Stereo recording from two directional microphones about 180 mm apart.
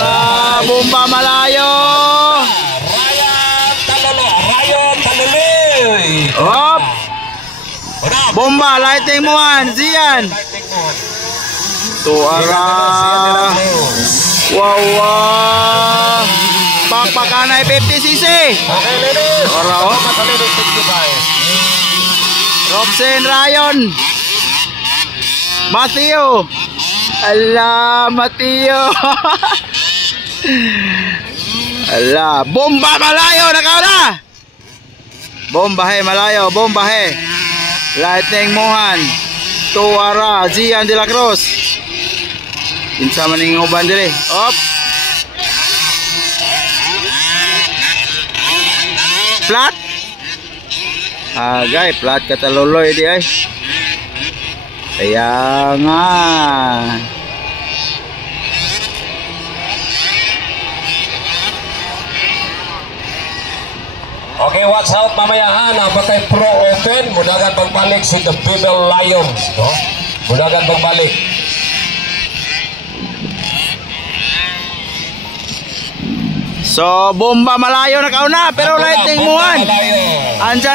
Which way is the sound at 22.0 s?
5° left (ahead or behind).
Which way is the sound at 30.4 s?
10° right (ahead or behind).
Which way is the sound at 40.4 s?
5° right (ahead or behind).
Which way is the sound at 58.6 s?
25° right (ahead or behind).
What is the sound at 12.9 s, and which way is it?
Speech, 5° right (ahead or behind).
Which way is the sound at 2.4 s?
55° left (ahead or behind).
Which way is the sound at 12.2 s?
10° left (ahead or behind).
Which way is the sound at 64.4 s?
30° left (ahead or behind).